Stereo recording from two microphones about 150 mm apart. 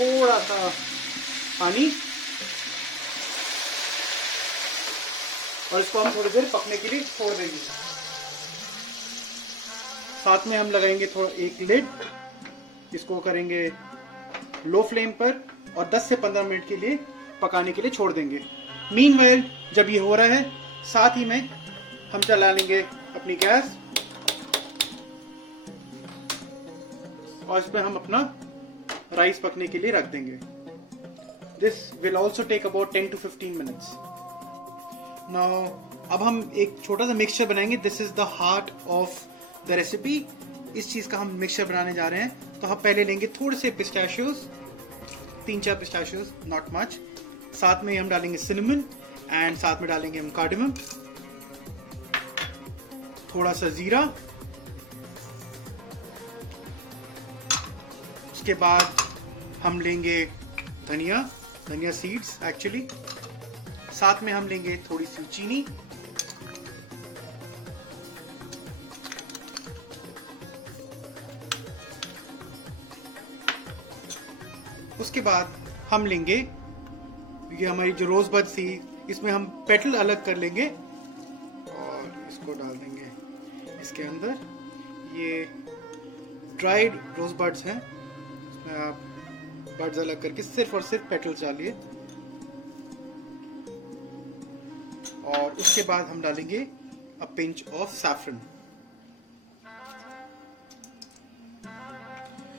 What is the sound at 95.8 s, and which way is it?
Speech, 60° right (ahead or behind).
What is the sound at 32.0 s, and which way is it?
Speech, 55° right (ahead or behind).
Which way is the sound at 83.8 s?
60° right (ahead or behind).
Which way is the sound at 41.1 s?
85° right.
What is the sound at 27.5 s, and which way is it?
Speech, 45° right (ahead or behind).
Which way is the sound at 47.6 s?
65° right (ahead or behind).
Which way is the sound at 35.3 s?
75° right (ahead or behind).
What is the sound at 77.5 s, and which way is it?
A man's voice, 55° right (ahead or behind).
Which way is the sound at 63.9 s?
90° right.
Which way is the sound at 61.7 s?
65° right (ahead or behind).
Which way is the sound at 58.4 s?
70° right (ahead or behind).